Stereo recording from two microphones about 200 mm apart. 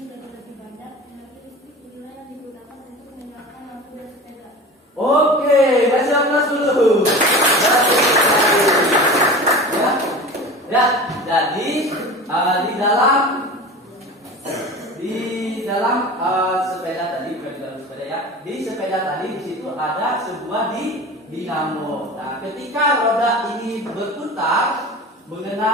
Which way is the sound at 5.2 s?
Centre (ahead or behind).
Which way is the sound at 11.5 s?
15° right (ahead or behind).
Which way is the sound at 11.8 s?
Centre (ahead or behind).